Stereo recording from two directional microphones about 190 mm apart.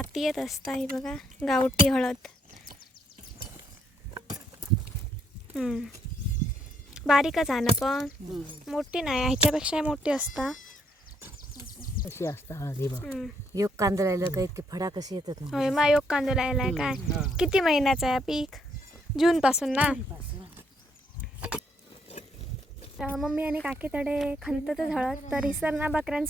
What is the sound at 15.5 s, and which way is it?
Speech, centre (ahead or behind).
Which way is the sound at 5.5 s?
Centre (ahead or behind).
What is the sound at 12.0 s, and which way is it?
Speech, 15° left (ahead or behind).